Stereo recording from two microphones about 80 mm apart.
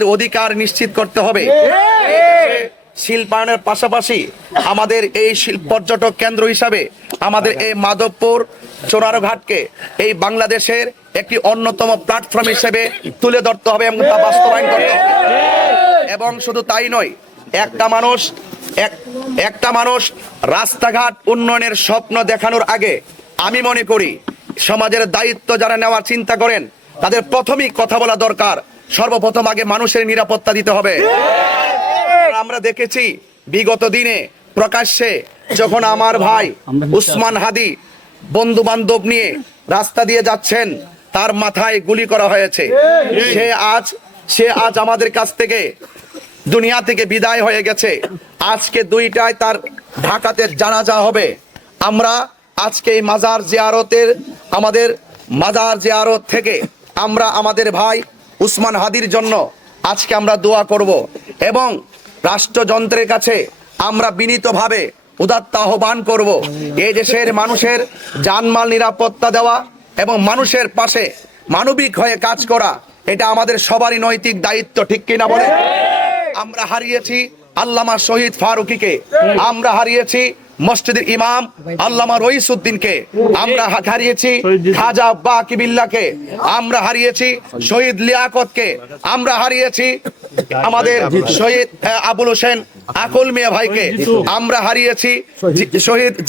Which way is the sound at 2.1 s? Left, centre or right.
Centre.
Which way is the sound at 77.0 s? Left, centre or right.
Centre.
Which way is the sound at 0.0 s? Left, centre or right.
Centre.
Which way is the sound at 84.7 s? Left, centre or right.
Centre.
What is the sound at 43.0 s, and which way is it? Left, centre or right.
A man's voice, centre.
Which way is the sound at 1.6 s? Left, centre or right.
Right.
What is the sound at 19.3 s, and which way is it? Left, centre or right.
A man's voice, centre.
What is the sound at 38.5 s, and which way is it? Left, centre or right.
A man's voice, centre.